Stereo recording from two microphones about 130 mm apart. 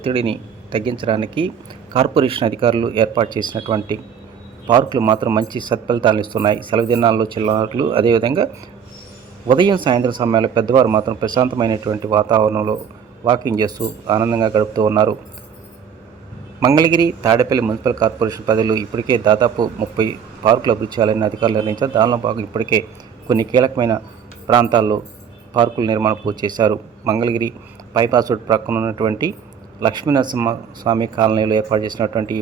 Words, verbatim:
ఒత్తిడిని తగ్గించడానికి కార్పొరేషన్ అధికారులు ఏర్పాటు చేసినటువంటి పార్కులు మాత్రం మంచి సత్ఫలితాలను ఇస్తున్నాయి. సెలవు దినాల్లో చిన్నారులు, అదేవిధంగా ఉదయం సాయంత్రం సమయాల్లో పెద్దవారు మాత్రం ప్రశాంతమైనటువంటి వాతావరణంలో వాకింగ్ చేస్తూ ఆనందంగా గడుపుతూ ఉన్నారు. మంగళగిరి, తాడేపల్లి మున్సిపల్ కార్పొరేషన్ పరిధిలో ఇప్పటికే దాదాపు ముప్పై పార్కులు అభివృద్ధి చేయాలని అధికారులు నిర్ణయించారు. దానిలో భాగంగా ఇప్పటికే కొన్ని కీలకమైన ప్రాంతాల్లో పార్కుల నిర్మాణం పూర్తి చేశారు. మంగళగిరి బైపాస్ రోడ్ ప్రక్కన ఉన్నటువంటి లక్ష్మీనరసింహ స్వామి కాలనీలో ఏర్పాటు చేసినటువంటి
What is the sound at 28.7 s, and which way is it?
Speech, 20° right (ahead or behind).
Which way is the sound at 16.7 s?
35° right (ahead or behind).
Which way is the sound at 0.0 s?
45° right (ahead or behind).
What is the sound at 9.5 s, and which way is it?
Speech, 40° right (ahead or behind).